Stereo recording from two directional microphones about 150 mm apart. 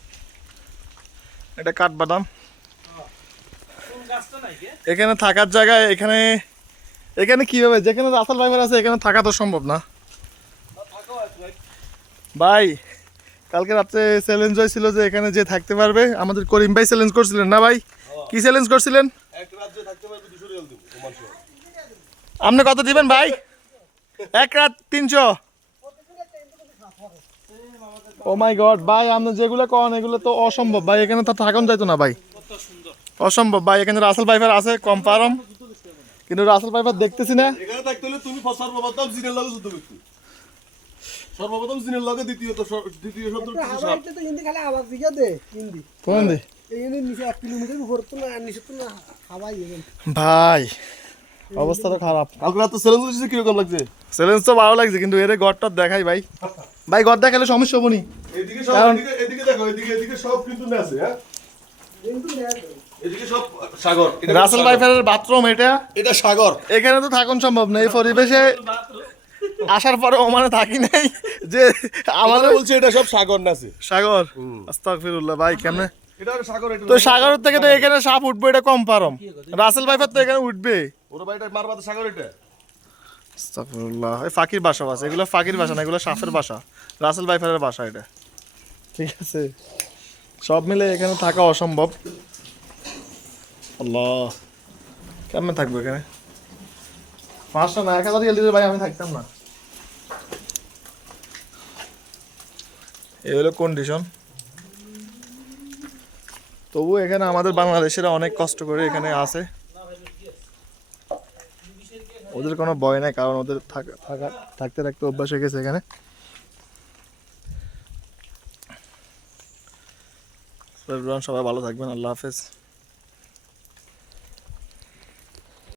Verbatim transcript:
এটা কাঠবাদাম। এখানে থাকার জায়গায় এখানে এখানে কিভাবে যেখানে রাসেল ভাইবার আছে এখানে থাকা তো সম্ভব না ভাই। কালকে রাত্রে চ্যালেঞ্জ হয়েছিল যে এখানে যে থাকতে পারবে, আমাদের করিম ভাই চ্যালেঞ্জ করছিলেন না ভাই? কি চ্যালেঞ্জ করছিলেন? আপনি কত দিবেন ভাই? এক রাত তিনশো। ও মাই গড ভাই, আপনি যেগুলো কন এগুলো তো অসম্ভব ভাই, এখানে তো থাকুন যাইতো না ভাই, অসম্ভব ভাই। এখানে রাসেল ভাইবার আছে কনফার্ম, কিন্তু রাসেল ভাইবার দেখতেছি না। এখানে থাকতে হলে তুমি সর্বপ্রথম জিনের লগে যুদ্ধ করতে, সর্বপ্রথম জিনের লগে দ্বিতীয়ত দ্বিতীয় শত্রু তো সাপ। তো হিন্দি খালি আওয়াজ দিকে দে হিন্দি কোন দে এই নিচে এক কিলোমিটার উপর তো না, নিচে তো না হাওয়াই ভাই। অবস্থা তো খারাপ। কালকে রাতে চ্যালেঞ্জ করছিস কি রকম লাগছে? চ্যালেঞ্জ তো ভালো লাগছে, কিন্তু এর গড়টা দেখাই ভাই। ভাই গড় দেখালে সমস্যা হবে নি? এদিকে সব এদিকে এদিকে দেখো, এদিকে এদিকে সব কিন্তু আছে। হ্যাঁ কিন্তু এদিকে সব সাগর। রাসেল ভাইফারের বাথরুম এটা, এটা সাগর। এখানে তো থাকুন সম্ভব না এই পরিবেশে। আসার পরে ওমানে থাকি নাই যে আমাদের বলছে এটা সব সাগর না আছে সাগর। আস্তাগফিরুল্লাহ ভাই, কেমনে এটা সাগর? এটা তো সাগর থেকে তো এখানে সাপ উঠবে, এটা কম পারম। রাসেল ভাইফার তো এখানে উঠবে। ওরে ভাই এটা মারবাতে সাগর এটা। আস্তাগফিরুল্লাহ, এই ফাকির বাসা আছে, এগুলো ফাকির বাসা না, এগুলো সাফের বাসা, রাসেল ভাইফারের বাসা এটা। ঠিক আছে, সব মিলে এখানে থাকা অসম্ভব। আল্লাহ, কেমন থাকবো এখানে? পাঁচশো না এক হাজার গেল ভাই, আমি থাকতাম না। এই হলো কন্ডিশন। তবু এখানে আমাদের বাংলাদেশিরা অনেক কষ্ট করে এখানে আসে, ওদের কোনো ভয় নাই, কারণ ওদের থাকা থাকা থাকতে থাকতে অভ্যাস হয়ে গেছে এখানে। সবাই ভালো থাকবেন, আল্লাহ হাফেজ।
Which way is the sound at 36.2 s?
20° left (ahead or behind).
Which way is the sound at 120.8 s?
Centre (ahead or behind).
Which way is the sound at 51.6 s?
50° left (ahead or behind).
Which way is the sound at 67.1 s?
30° left (ahead or behind).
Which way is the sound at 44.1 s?
35° right (ahead or behind).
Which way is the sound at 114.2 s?
40° left (ahead or behind).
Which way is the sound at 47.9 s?
55° left (ahead or behind).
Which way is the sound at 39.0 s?
10° left (ahead or behind).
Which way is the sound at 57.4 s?
55° left (ahead or behind).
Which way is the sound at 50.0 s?
25° left (ahead or behind).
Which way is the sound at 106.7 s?
30° left (ahead or behind).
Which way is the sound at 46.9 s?
65° left (ahead or behind).